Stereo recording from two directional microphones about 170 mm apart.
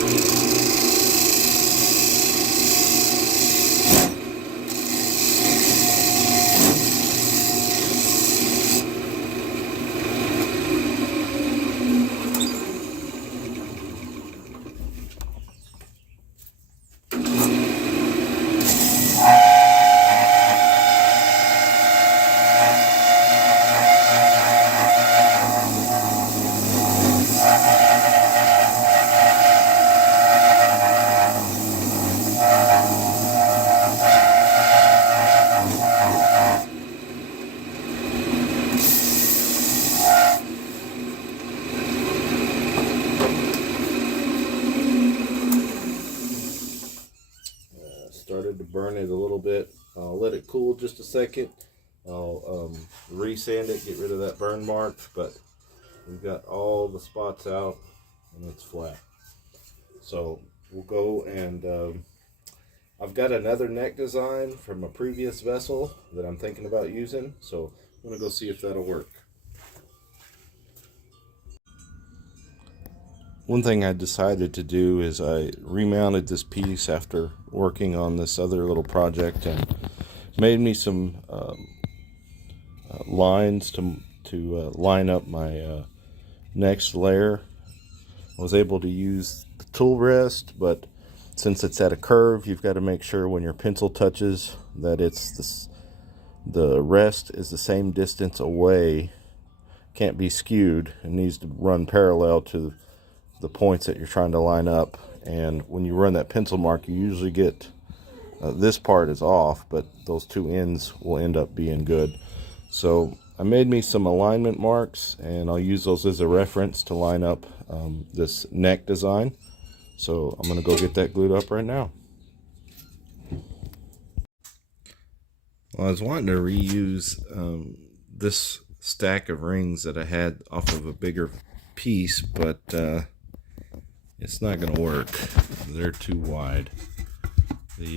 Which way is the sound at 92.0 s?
20° right (ahead or behind).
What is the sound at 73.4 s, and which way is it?
Speech, 5° right (ahead or behind).